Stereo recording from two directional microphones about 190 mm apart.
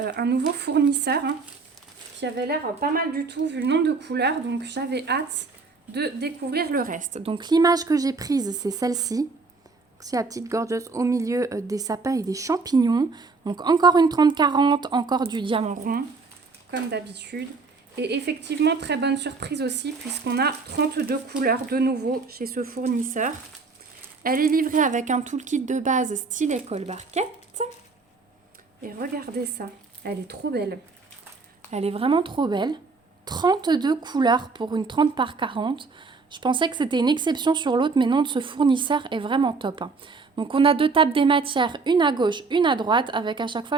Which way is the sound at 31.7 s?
30° right (ahead or behind).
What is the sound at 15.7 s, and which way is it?
Speech, 50° right (ahead or behind).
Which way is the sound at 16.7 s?
60° right (ahead or behind).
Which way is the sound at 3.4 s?
70° right (ahead or behind).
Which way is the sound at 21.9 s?
55° right (ahead or behind).